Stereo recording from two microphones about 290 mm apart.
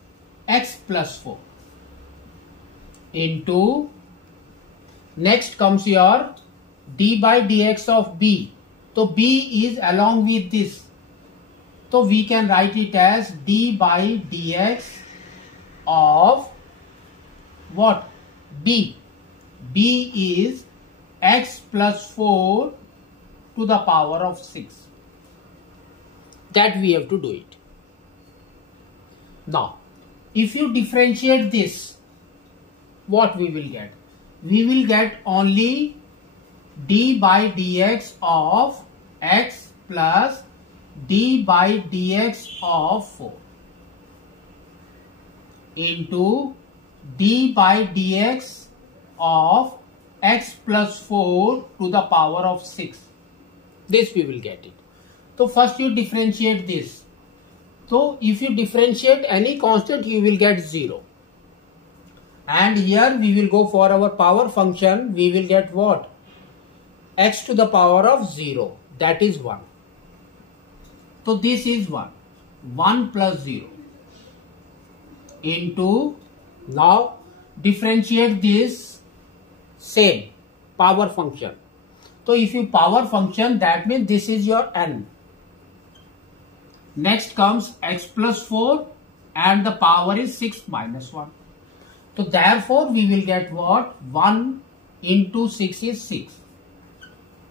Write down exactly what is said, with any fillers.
x plus four into, next comes your d by dx of b. So b is along with this. So we can write it as d by dx of what? B. B is x plus four to the power of six. That we have to do it. Now, if you differentiate this, what we will get? We will get only d by dx of x plus d by dx of four into d by dx of x plus four to the power of six. This we will get it. So first you differentiate this. So if you differentiate any constant, you will get zero. And here we will go for our power function. We will get what? X to the power of zero. That is one. So this is one. one plus zero. Into, now differentiate this same power function. So if you power function, that means this is your n. Next comes x plus four and the power is six minus one. So therefore we will get what? one into six is six.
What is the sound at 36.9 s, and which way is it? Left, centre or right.
Speech, centre.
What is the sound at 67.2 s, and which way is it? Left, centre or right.
Speech, centre.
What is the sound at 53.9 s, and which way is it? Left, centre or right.
Speech, centre.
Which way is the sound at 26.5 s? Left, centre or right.
Centre.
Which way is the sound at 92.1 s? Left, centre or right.
Centre.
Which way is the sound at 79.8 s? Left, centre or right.
Centre.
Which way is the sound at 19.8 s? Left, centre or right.
Centre.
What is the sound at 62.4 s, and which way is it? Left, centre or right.
Speech, centre.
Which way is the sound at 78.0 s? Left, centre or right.
Centre.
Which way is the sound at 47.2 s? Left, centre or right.
Centre.